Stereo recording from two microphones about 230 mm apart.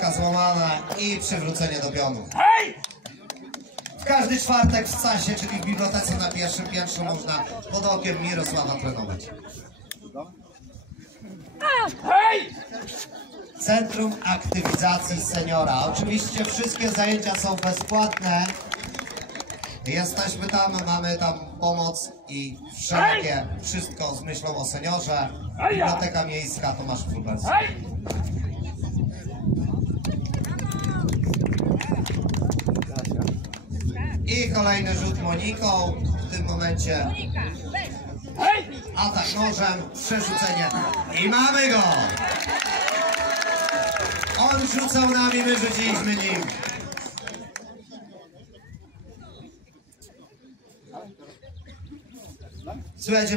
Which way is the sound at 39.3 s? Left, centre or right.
Right.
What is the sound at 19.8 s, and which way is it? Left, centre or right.
A man's voice, right.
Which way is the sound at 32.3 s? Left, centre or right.
Right.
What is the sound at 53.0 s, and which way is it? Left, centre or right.
Speech, right.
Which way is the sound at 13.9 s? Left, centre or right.
Right.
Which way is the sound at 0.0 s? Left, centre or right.
Right.